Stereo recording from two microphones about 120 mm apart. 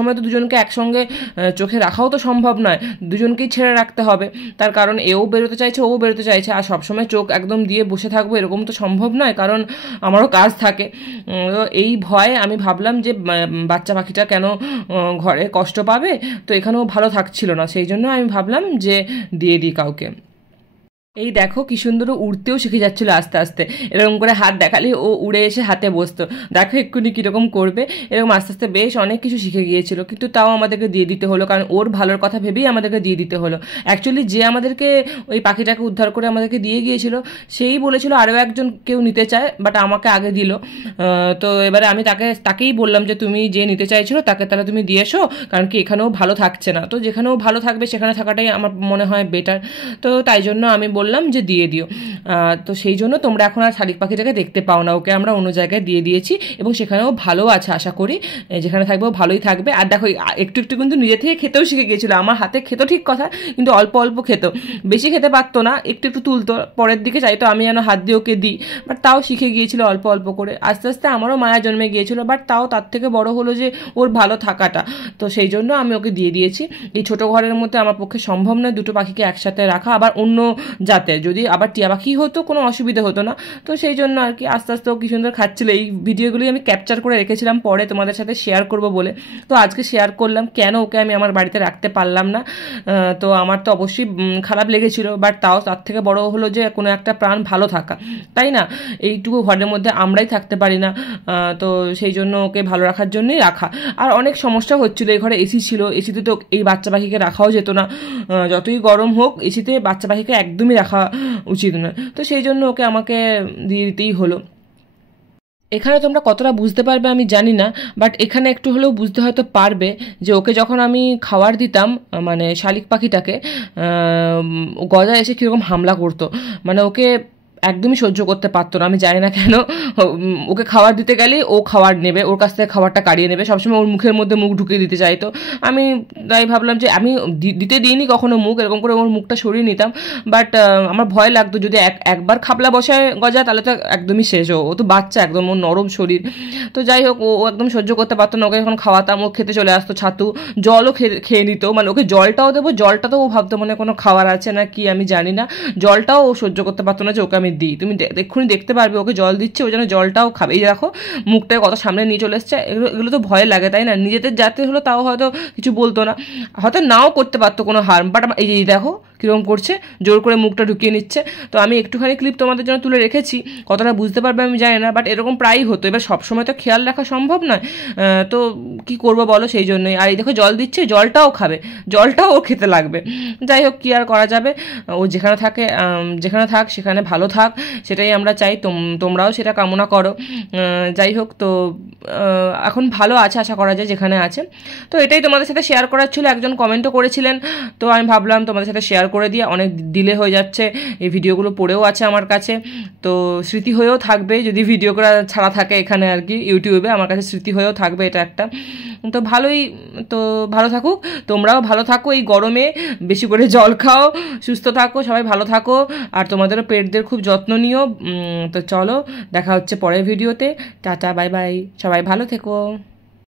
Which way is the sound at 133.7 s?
15° right (ahead or behind).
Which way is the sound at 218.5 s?
30° right (ahead or behind).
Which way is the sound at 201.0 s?
20° right (ahead or behind).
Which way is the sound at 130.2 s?
15° right (ahead or behind).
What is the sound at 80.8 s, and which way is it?
Speech, 40° right (ahead or behind).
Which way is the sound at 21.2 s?
35° right (ahead or behind).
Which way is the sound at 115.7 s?
40° right (ahead or behind).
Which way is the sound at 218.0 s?
10° right (ahead or behind).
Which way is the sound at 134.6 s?
25° right (ahead or behind).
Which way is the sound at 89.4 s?
35° right (ahead or behind).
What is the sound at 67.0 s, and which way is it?
Speech, 30° right (ahead or behind).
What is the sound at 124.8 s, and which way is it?
Speech, 35° right (ahead or behind).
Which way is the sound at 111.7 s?
35° right (ahead or behind).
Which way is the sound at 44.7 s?
40° right (ahead or behind).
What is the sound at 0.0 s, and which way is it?
Speech, 25° right (ahead or behind).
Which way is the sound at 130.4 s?
35° right (ahead or behind).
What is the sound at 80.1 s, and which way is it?
Speech, 15° right (ahead or behind).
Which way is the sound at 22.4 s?
30° right (ahead or behind).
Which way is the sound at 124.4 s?
20° right (ahead or behind).